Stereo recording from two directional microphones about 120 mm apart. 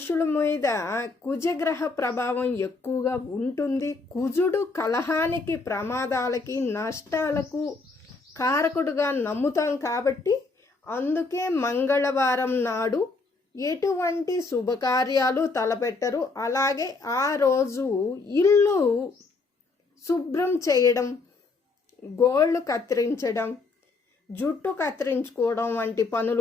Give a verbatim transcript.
మనుషుల మీద కుజగ్రహ ప్రభావం ఎక్కువగా ఉంటుంది. కుజుడు కలహానికి, ప్రమాదాలకి, నష్టాలకు కారకుడుగా నమ్ముతాం కాబట్టి అందుకే మంగళవారం నాడు ఎటువంటి శుభకార్యాలు తలపెట్టరు. అలాగే ఆ రోజు ఇల్లు శుభ్రం చేయడం, గోళ్ళు కత్తిరించడం, జుట్టు కత్తిరించుకోవడం వంటి పనులు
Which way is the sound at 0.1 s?
20° left (ahead or behind).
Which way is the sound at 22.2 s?
25° left (ahead or behind).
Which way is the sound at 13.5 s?
25° left (ahead or behind).